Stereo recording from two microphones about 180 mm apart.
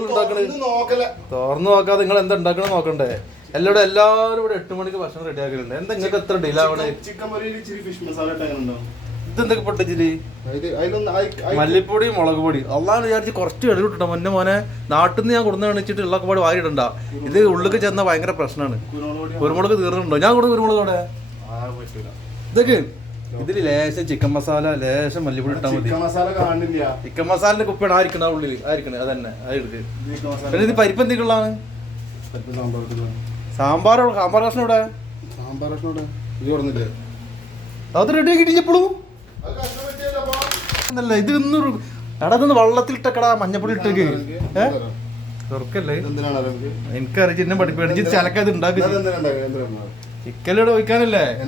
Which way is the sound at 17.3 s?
Centre (ahead or behind).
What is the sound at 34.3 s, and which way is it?
A man's voice, 10° left (ahead or behind).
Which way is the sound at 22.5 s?
30° right (ahead or behind).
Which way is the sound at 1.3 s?
10° left (ahead or behind).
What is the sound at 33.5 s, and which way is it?
Speech, 5° left (ahead or behind).